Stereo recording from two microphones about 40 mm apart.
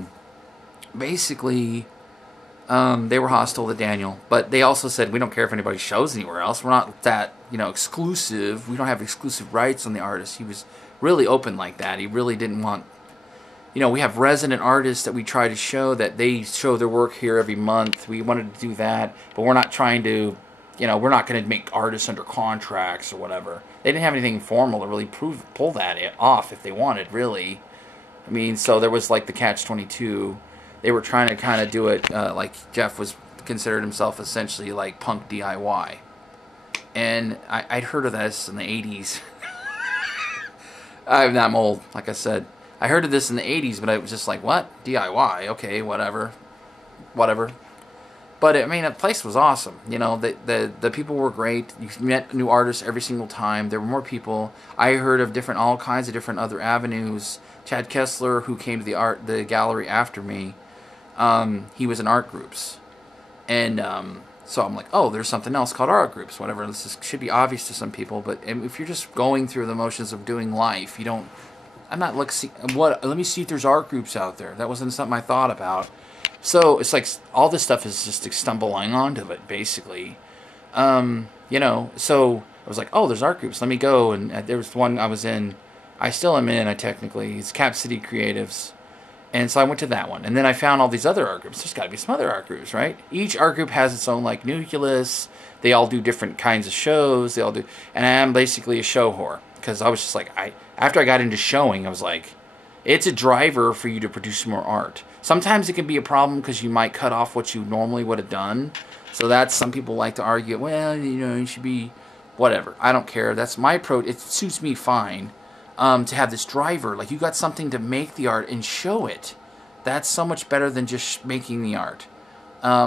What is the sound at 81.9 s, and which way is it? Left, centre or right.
Speech, right.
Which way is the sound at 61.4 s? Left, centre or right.
Centre.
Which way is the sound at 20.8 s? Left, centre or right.
Right.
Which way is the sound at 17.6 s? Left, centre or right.
Right.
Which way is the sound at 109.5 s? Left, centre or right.
Centre.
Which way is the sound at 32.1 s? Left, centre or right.
Centre.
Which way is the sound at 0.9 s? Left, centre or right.
Centre.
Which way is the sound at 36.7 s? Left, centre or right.
Centre.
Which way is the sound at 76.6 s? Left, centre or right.
Centre.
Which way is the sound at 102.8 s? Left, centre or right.
Right.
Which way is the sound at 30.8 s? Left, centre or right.
Right.